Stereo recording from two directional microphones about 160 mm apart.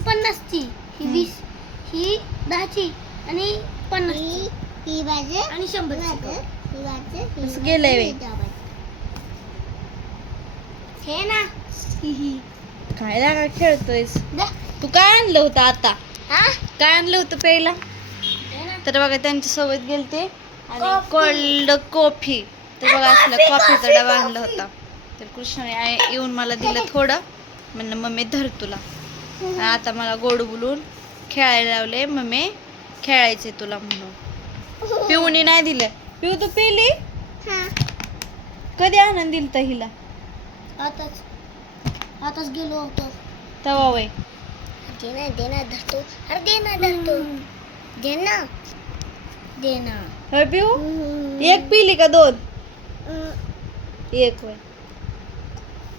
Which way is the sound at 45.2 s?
40° left (ahead or behind).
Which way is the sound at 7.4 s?
85° right.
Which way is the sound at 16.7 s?
80° right.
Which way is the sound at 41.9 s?
25° left (ahead or behind).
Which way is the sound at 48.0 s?
60° left (ahead or behind).